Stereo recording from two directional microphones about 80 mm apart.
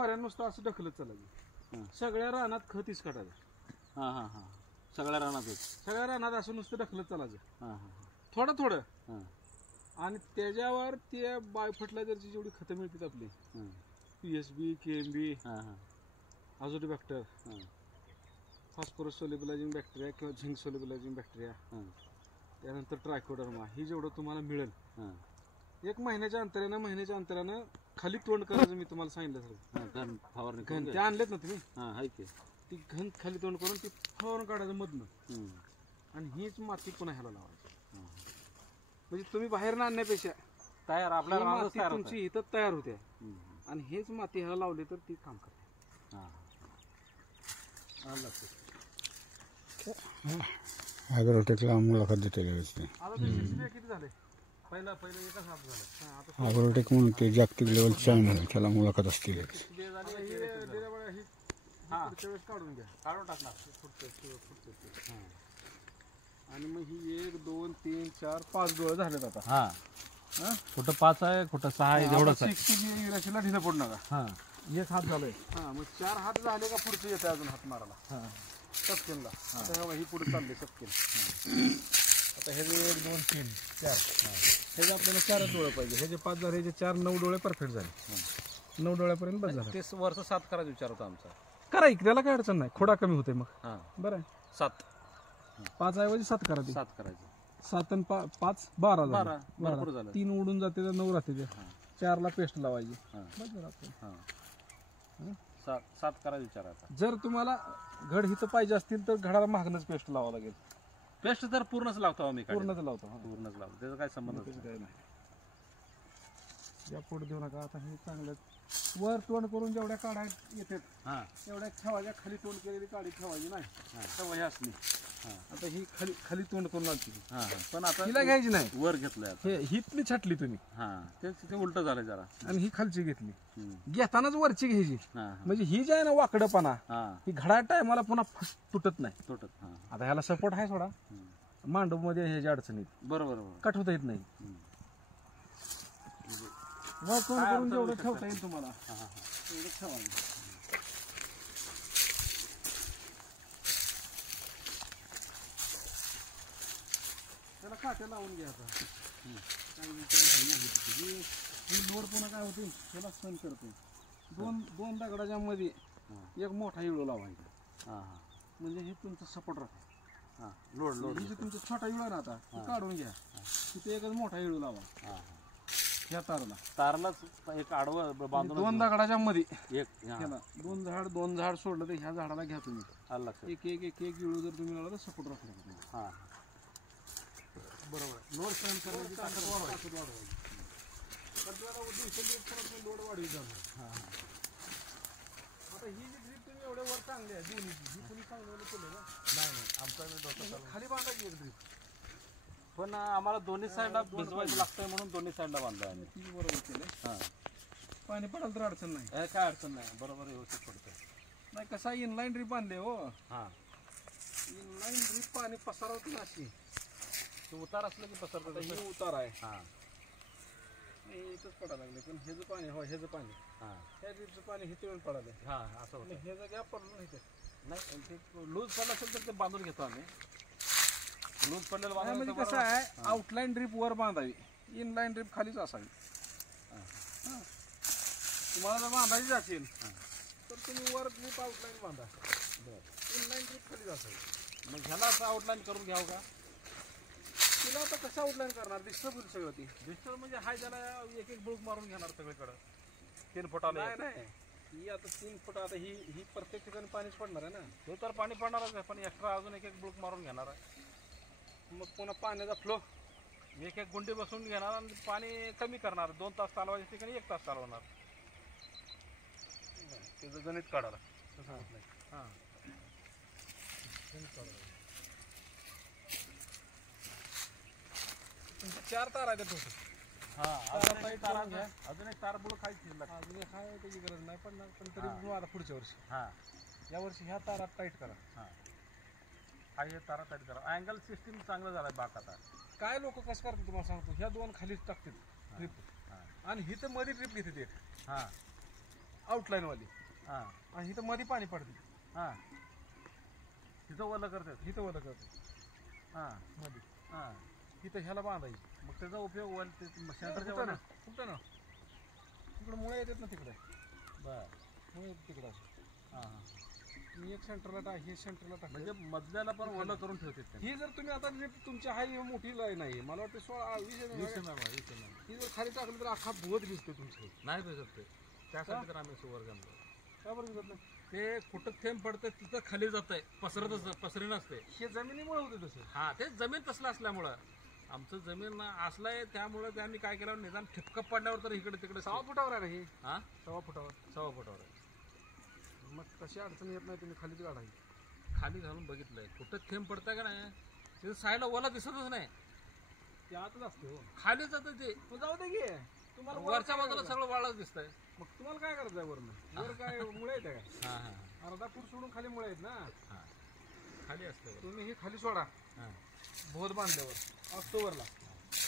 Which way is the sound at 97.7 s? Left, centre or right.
Centre.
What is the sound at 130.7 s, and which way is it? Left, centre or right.
Speech, centre.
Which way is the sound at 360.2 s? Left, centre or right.
Right.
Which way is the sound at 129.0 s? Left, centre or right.
Right.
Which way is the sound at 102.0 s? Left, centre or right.
Right.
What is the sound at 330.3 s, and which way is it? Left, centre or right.
A man's voice, right.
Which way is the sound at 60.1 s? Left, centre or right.
Right.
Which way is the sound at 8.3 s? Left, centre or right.
Right.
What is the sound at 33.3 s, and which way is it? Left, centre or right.
Speech, right.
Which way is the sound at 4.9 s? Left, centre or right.
Right.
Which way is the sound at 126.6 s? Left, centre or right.
Centre.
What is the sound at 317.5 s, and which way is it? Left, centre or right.
Speech, right.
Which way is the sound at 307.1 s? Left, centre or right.
Right.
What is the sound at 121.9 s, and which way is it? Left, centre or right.
Speech, right.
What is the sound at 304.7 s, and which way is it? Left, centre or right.
Speech, right.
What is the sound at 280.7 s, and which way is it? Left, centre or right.
Speech, right.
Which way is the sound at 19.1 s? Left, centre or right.
Right.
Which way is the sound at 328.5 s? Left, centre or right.
Right.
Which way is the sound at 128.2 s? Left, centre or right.
Centre.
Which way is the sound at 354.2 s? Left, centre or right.
Right.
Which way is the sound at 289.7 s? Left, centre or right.
Right.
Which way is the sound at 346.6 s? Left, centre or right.
Right.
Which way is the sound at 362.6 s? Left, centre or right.
Right.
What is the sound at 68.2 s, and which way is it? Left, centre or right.
Speech, right.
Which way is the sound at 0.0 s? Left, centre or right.
Right.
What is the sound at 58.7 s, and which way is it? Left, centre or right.
Speech, right.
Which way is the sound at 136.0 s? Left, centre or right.
Centre.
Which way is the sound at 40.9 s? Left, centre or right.
Right.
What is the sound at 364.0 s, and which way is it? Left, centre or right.
Speech, right.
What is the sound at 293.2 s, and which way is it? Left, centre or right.
Speech, right.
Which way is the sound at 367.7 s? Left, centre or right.
Right.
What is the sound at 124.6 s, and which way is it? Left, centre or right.
Speech, left.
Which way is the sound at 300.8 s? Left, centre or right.
Right.